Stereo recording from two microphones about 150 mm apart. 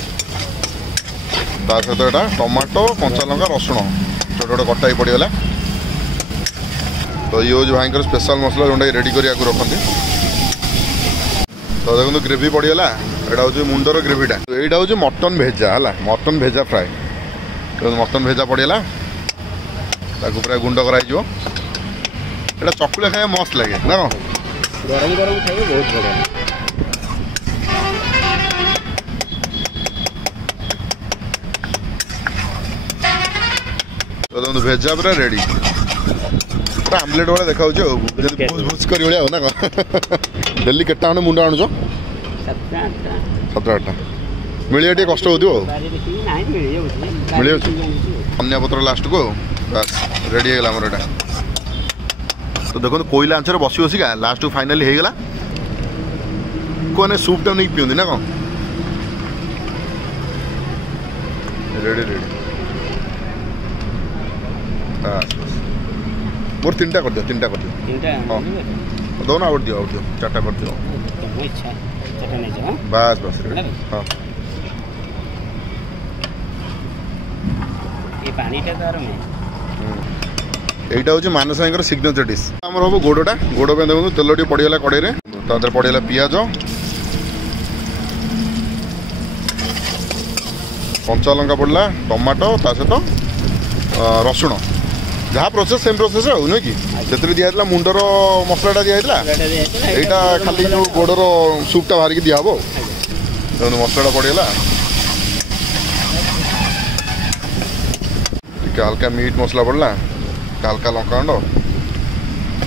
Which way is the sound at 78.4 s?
80° right.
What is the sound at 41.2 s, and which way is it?
Speech, 40° right (ahead or behind).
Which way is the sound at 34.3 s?
5° right (ahead or behind).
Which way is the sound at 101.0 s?
30° right (ahead or behind).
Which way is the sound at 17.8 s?
5° right (ahead or behind).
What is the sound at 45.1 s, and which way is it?
Speech, 30° right (ahead or behind).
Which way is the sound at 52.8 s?
15° right (ahead or behind).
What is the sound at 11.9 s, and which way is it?
Speech, 5° right (ahead or behind).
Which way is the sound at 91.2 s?
5° right (ahead or behind).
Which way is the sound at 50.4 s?
Centre (ahead or behind).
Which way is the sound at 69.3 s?
15° right (ahead or behind).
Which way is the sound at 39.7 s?
25° right (ahead or behind).